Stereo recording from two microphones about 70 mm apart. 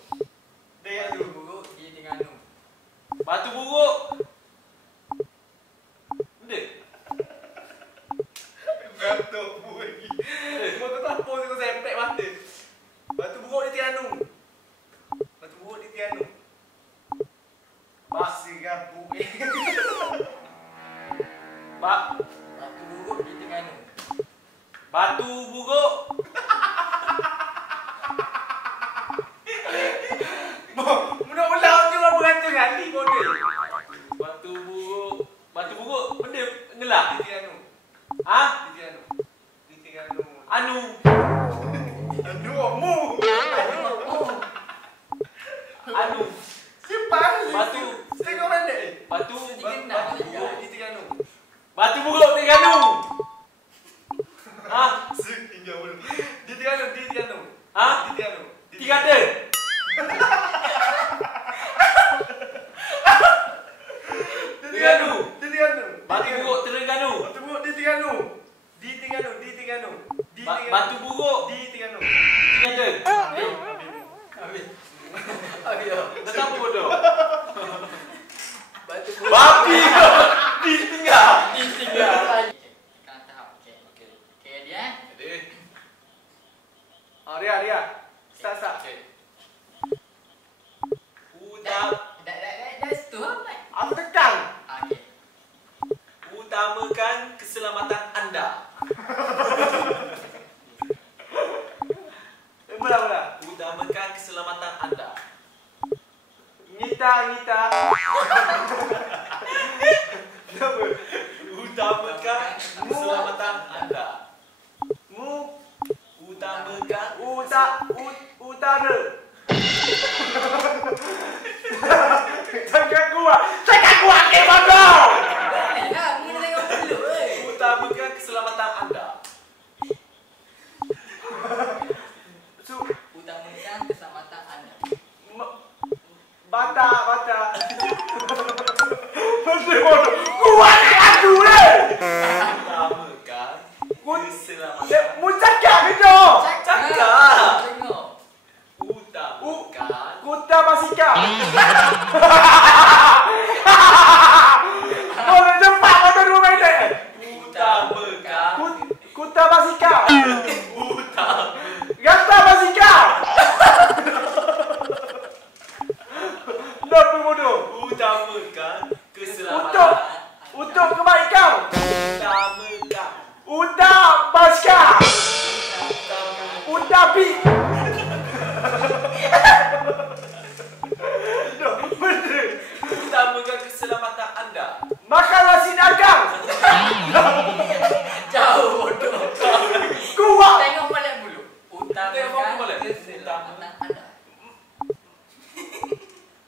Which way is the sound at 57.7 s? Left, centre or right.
Left.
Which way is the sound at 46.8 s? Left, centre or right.
Centre.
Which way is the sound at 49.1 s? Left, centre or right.
Left.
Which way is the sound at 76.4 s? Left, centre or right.
Left.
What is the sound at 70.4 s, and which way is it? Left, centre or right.
A man's voice, left.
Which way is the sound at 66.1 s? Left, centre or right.
Left.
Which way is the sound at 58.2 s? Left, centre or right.
Centre.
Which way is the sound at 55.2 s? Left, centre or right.
Centre.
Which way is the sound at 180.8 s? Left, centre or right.
Centre.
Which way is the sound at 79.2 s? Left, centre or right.
Centre.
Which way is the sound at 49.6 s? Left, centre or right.
Centre.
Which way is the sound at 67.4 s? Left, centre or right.
Centre.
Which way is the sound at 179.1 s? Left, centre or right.
Centre.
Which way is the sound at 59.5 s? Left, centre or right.
Centre.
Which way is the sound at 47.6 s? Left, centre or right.
Left.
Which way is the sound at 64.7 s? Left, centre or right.
Left.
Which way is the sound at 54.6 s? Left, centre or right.
Left.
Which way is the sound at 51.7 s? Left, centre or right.
Left.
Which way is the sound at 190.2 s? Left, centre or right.
Left.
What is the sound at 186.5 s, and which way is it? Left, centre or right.
Chuckle, centre.